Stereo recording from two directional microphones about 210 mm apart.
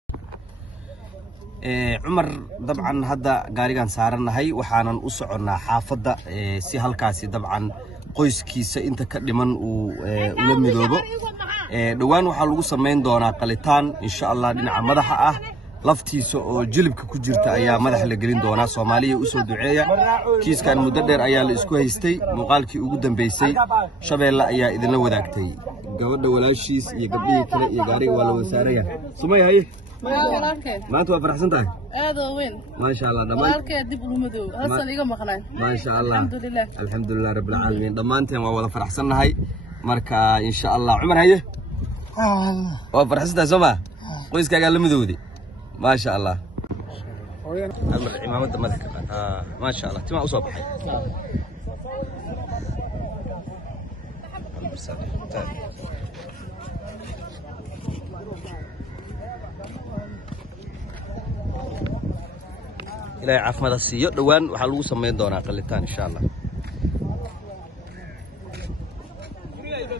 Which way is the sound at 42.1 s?
20° left (ahead or behind).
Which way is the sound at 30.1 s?
20° left (ahead or behind).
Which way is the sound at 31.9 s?
25° left (ahead or behind).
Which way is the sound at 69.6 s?
55° right (ahead or behind).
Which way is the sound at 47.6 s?
10° right (ahead or behind).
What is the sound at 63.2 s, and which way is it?
Speech, 10° right (ahead or behind).